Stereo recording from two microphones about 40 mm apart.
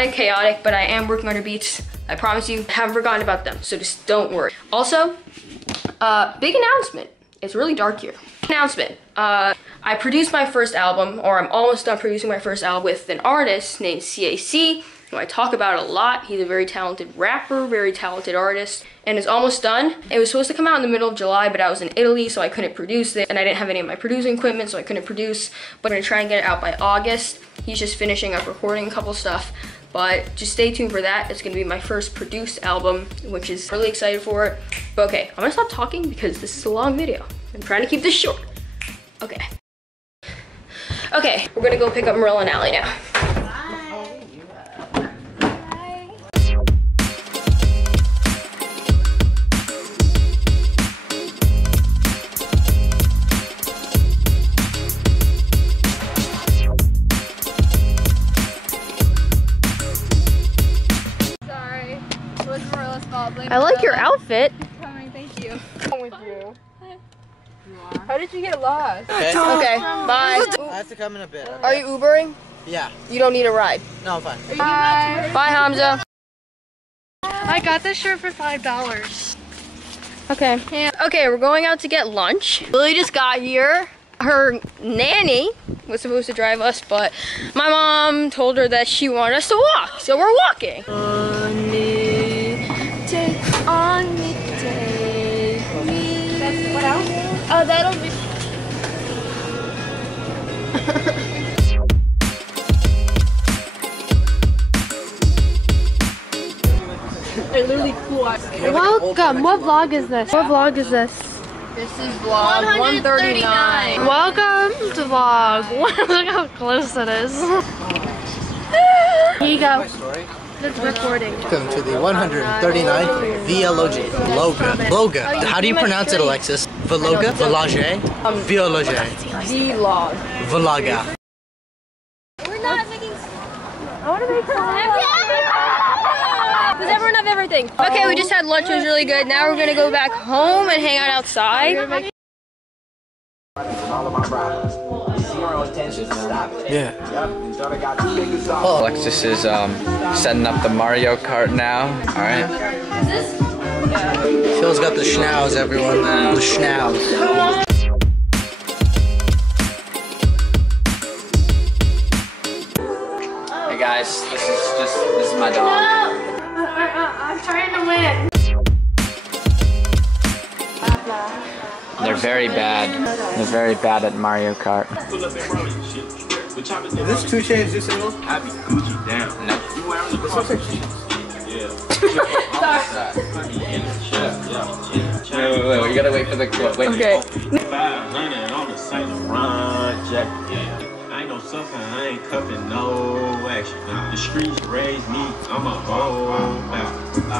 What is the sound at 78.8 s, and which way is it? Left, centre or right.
Speech, centre.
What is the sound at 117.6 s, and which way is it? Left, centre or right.
Vehicle, centre.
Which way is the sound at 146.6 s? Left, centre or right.
Centre.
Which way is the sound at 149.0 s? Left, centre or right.
Centre.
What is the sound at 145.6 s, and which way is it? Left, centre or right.
Music, centre.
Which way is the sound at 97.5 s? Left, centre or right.
Centre.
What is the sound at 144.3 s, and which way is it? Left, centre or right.
A man's voice, centre.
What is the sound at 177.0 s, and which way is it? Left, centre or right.
Music, left.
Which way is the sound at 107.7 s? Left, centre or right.
Left.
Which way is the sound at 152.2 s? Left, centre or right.
Centre.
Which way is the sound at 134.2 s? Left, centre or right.
Left.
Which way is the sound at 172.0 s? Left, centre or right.
Centre.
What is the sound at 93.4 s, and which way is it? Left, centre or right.
Child singing, centre.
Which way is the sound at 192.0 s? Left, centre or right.
Centre.